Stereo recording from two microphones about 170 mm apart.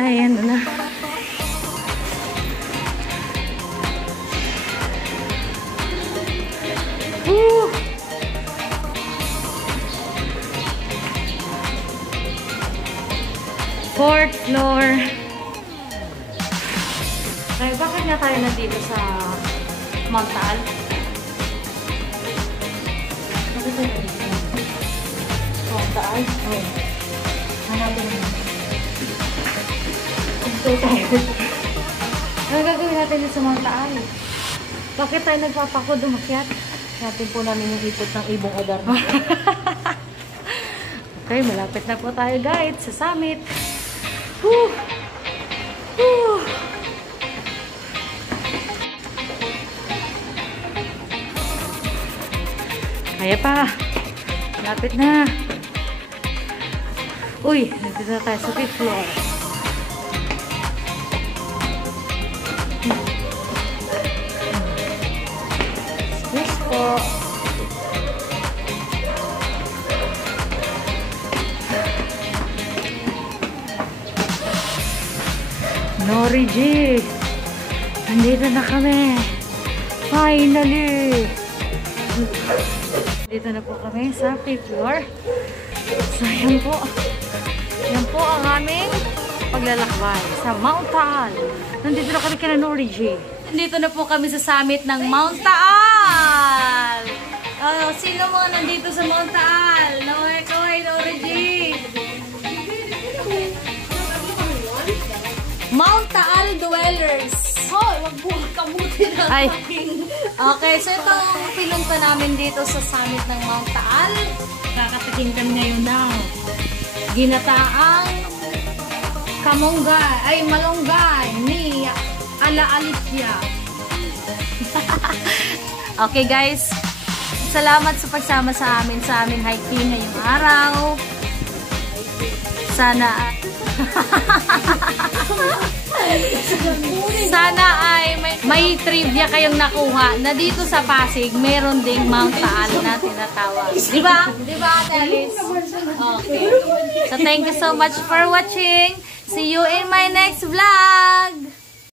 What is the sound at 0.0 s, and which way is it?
Music, 10° left (ahead or behind).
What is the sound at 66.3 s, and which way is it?
Music, centre (ahead or behind).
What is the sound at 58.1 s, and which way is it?
Speech, centre (ahead or behind).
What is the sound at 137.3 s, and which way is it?
Music, centre (ahead or behind).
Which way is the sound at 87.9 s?
Centre (ahead or behind).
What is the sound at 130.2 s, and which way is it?
Music, 10° left (ahead or behind).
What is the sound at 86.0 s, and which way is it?
Speech, centre (ahead or behind).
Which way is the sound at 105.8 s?
40° left (ahead or behind).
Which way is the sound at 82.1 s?
Centre (ahead or behind).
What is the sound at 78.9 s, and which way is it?
Speech, 15° left (ahead or behind).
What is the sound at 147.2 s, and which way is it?
A woman's voice, centre (ahead or behind).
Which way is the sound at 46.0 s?
Centre (ahead or behind).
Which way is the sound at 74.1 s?
Centre (ahead or behind).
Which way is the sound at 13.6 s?
Centre (ahead or behind).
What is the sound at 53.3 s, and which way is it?
Speech, centre (ahead or behind).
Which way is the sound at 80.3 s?
5° left (ahead or behind).